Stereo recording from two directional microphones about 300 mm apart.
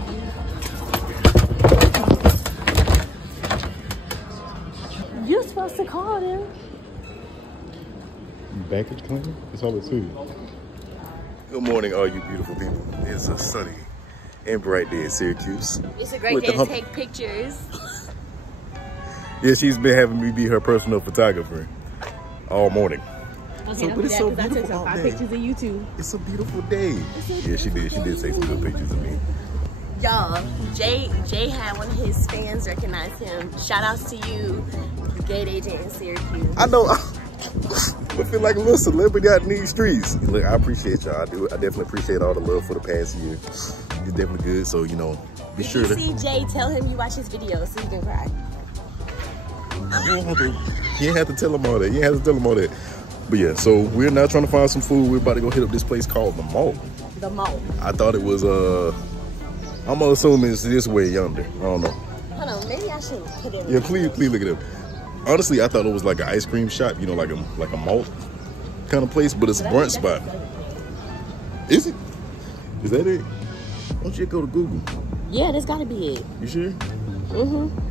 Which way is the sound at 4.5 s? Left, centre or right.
Centre.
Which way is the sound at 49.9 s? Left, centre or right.
Centre.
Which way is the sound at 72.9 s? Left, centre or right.
Centre.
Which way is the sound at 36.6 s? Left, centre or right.
Centre.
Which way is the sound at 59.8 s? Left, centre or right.
Centre.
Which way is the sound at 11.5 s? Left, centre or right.
Centre.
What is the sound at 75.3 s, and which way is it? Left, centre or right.
Speech, centre.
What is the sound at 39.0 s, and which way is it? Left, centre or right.
Speech, centre.